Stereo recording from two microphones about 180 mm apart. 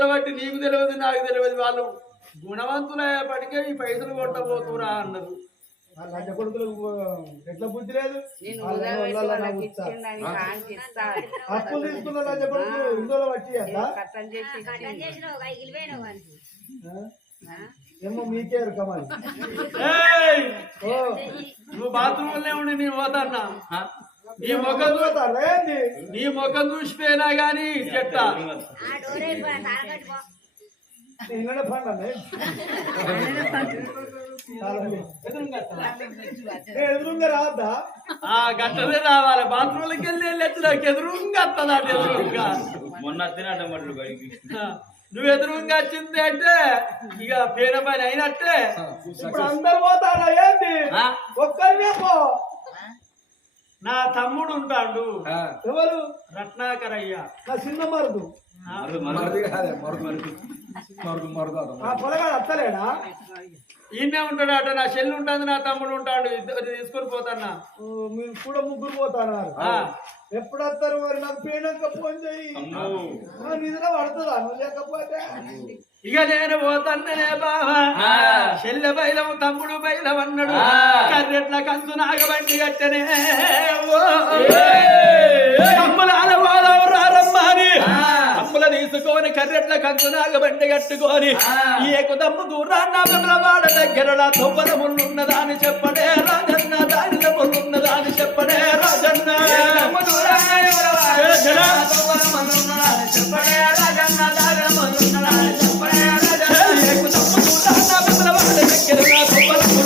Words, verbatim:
కాబట్టి నీకు తెలియదు నాకు తెలియదు వాళ్ళు గుణవంతులయ్యేపటికే ఈ పైసలు కొట్టబోతురా అన్నారు. లంచ కొడుకులకు ఎట్లా బుద్ధి లేదు. అప్పులు తీసుకున్న లంచ కొడుకులు ఇందులో వచ్చి ఏమో మీకే కమాలి. నువ్వు బాత్రూంలో ఉండి నేను పోతాన్నా నీ మొఖం నీ మొఖం చూసిపోయినా గానీ చెప్తా ఎదురుంగా రావద్దా? గట్టనే రావాలి. బాత్రూంలోకి వెళ్ళి వెళ్ళొచ్చు నాకు ఎదురుంగా వస్తుందా? ఎదురుంగా మొన్న తినట్లు బయటికి నువ్వు ఎదురుంగా వచ్చింది అంటే ఇక పేర పైన అయినట్టే. ఇప్పుడు అందరు పోతాడా ఏంటి? ఒక్కరినే పో. నా తమ్ముడు ఉంటాడు. ఎవరు? రత్నాకర్ అయ్యా. నా చిన్న మరుదు పొలగాడు అత్తలేడా? ఈయనే ఉంటాడట. నా చెల్లి ఉంటుంది, నా తమ్ముడు ఉంటాడు. ఇద్దరు తీసుకొని పోతానా. మీరు కూడా ముగ్గురు పోతారా? ఎప్పుడు వస్తారు మరి? నాకు పోయినాక ఫోన్ చెయ్యి. నిద్ర పడుతుందా నువ్వు లేకపోతే? ఇక నేను పోతానే బావా. చెల్లె బయలము తమ్ముడు బయలం అన్నాడు. కర్రెట్ల కంచు నాగబండి కట్టనే తమ్ములాల పోదాం రారమ్మా అని తమ్ముల తీసుకొని కర్రెట్ల కంచు నాగబండి కట్టుకొని ఏకు దమ్ము దూరాన్న వాడ దగ్గర తొవ్వల ముళ్ళున్నదా అని చెప్పడే రాజన్న. దానిల ముళ్ళున్నదా అని చెప్పడే రాజన్న. చెప్పడే రాజన్న. దానిల ముళ్ళున్నదా అని చెప్పడే రాజన్న. ఏకు దమ్ము దూరాన్న వాడ దగ్గర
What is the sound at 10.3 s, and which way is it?
A woman's voice, 60° right (ahead or behind).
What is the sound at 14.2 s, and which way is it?
A woman's voice, 55° right (ahead or behind).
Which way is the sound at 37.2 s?
15° left (ahead or behind).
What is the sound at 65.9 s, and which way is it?
A man's voice, 5° left (ahead or behind).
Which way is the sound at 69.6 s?
5° left (ahead or behind).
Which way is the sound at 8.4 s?
60° right (ahead or behind).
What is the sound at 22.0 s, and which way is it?
A man's voice, 5° left (ahead or behind).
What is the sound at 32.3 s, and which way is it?
Speech, 25° left (ahead or behind).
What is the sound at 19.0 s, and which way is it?
Speech, 25° left (ahead or behind).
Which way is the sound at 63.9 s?
5° left (ahead or behind).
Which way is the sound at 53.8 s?
5° left (ahead or behind).